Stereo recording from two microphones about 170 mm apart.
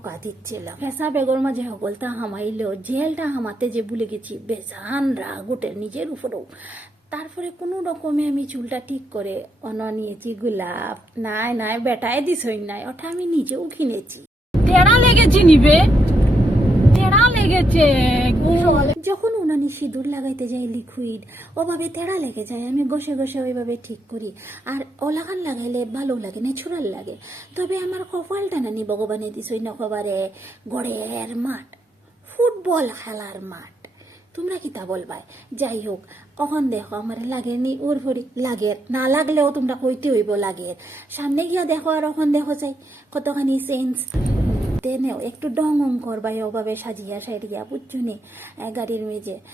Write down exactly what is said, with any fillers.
দিচ্ছিলাম। ফেসা বেগর মাঝে সকলটা হামাইলেও জেলটা হামাতে যে ভুলে গেছি, বেজান রাগ উঠে নিজের উপরেও। তারপরে কোনো রকমে আমি চুলটা ঠিক করে অন নিয়েছি গোলাপ। নাই নাই বেটায় দিস নাই, ওটা আমি নিজেও কিনেছি। তেড়া লেগেছি নিবে, তেড়া লেগেছে। যখন উনানি সিঁদুর লাগাইতে যাই লিকুইড, ওভাবে তেড়া লেগে যায়, আমি ঘষে ঘষে ওইভাবে ঠিক করি। আর ওলাগান লাগাইলে ভালো লাগে, ন্যাচুরাল লাগে। তবে আমার কপালটা নানি ভগবানে দিছই নকবারে গড়ের মাঠ, ফুটবল খেলার মাঠ। তোমরা কি তা বলবাই? যাই হোক, অখন দেখো আমার লাগের নি ওর ভরি লাগের, না লাগলেও তোমরা কইতে হইব লাগের। সামনে গিয়া দেখো আর অখন দেখো চাই কতখানি সেন্স দেনেও একটু ডং করবাই ওভাবে সাজিয়া সাইডিয়া বুঝছো নি গাড়ির মেজে।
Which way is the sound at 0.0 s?
15° right (ahead or behind).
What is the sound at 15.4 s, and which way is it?
Speech, 5° left (ahead or behind).